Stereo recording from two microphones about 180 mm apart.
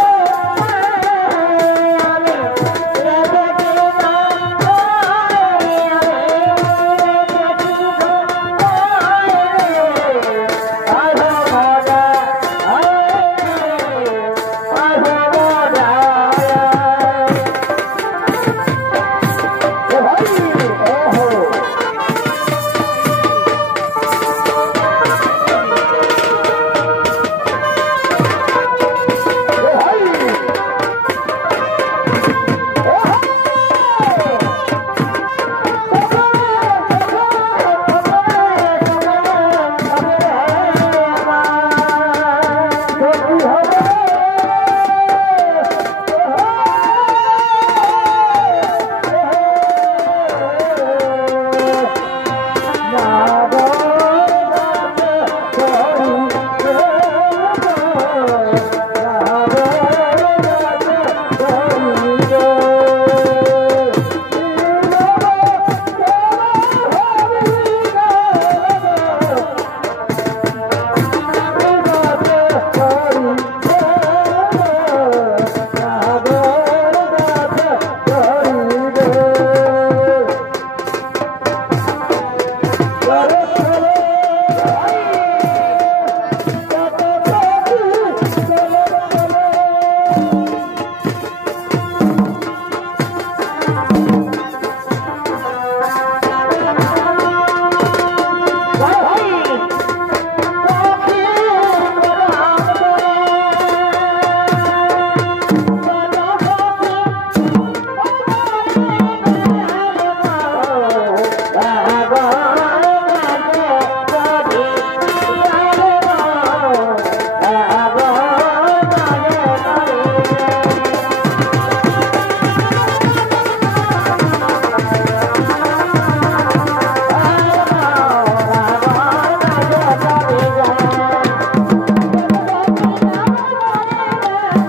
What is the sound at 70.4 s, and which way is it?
Music, 15° left (ahead or behind).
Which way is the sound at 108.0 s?
20° left (ahead or behind).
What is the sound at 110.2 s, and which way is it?
Music, 20° left (ahead or behind).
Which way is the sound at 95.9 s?
15° left (ahead or behind).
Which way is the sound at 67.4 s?
20° left (ahead or behind).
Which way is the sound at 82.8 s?
15° left (ahead or behind).